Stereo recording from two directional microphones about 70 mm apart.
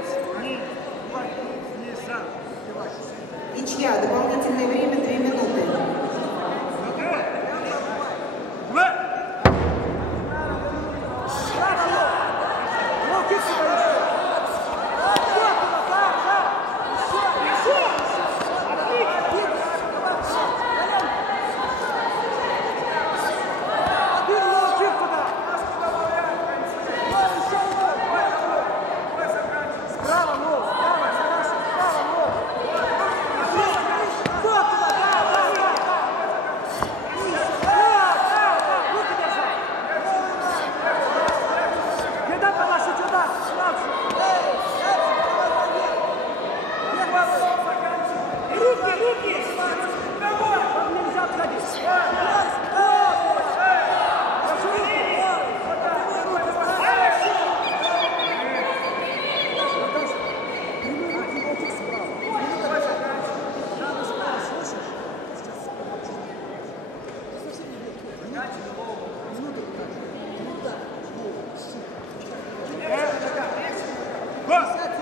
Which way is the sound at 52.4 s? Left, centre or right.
Left.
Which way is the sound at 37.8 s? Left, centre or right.
Left.